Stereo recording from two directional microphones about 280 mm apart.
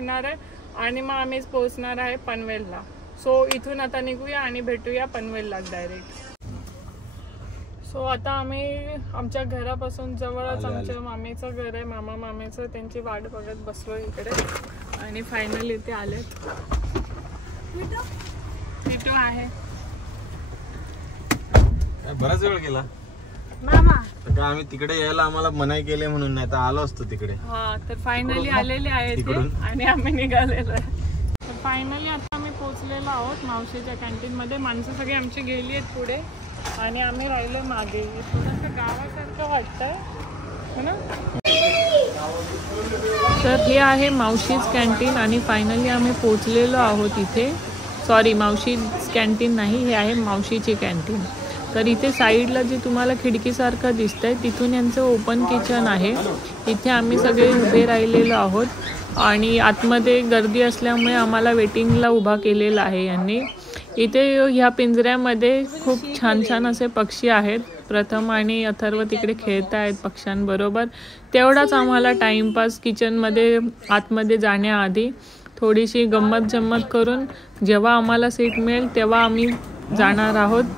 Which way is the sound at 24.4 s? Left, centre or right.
Centre.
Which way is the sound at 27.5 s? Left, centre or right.
Centre.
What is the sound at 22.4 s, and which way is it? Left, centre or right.
Speech, left.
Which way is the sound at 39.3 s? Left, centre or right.
Right.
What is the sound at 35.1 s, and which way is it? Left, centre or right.
Speech, right.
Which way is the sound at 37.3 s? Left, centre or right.
Right.